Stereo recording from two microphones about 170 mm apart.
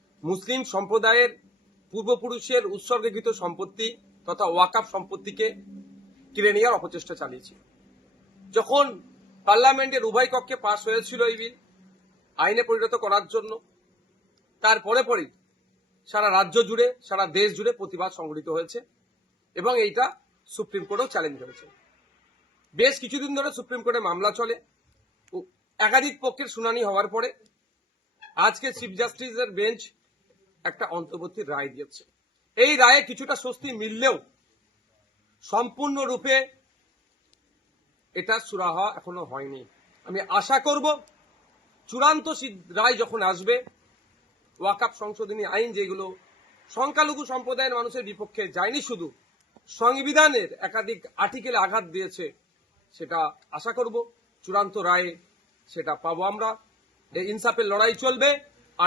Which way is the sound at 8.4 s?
25° right (ahead or behind).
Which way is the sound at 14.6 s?
25° right (ahead or behind).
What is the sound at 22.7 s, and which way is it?
A man's voice, 25° right (ahead or behind).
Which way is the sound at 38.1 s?
25° right (ahead or behind).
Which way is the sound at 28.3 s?
25° right (ahead or behind).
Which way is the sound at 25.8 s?
25° right (ahead or behind).